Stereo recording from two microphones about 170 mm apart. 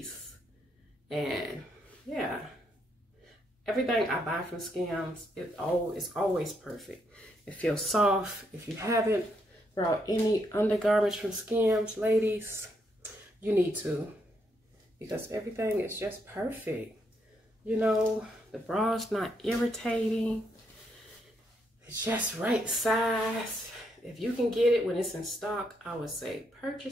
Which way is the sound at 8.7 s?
15° right (ahead or behind).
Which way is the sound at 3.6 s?
Centre (ahead or behind).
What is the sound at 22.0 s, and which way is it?
Speech, 10° right (ahead or behind).